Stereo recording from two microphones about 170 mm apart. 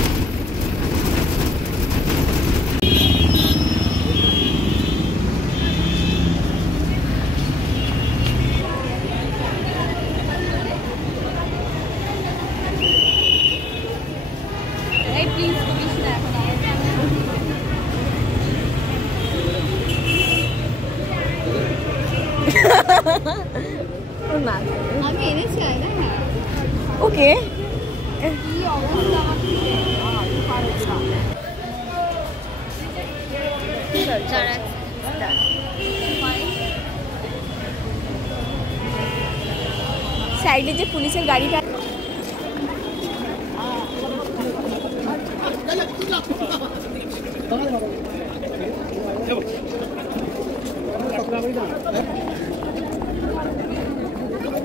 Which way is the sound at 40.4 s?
5° right (ahead or behind).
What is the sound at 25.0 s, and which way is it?
A woman's voice, 45° right (ahead or behind).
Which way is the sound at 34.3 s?
30° right (ahead or behind).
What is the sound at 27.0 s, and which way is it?
Speech, 15° right (ahead or behind).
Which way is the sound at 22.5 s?
10° right (ahead or behind).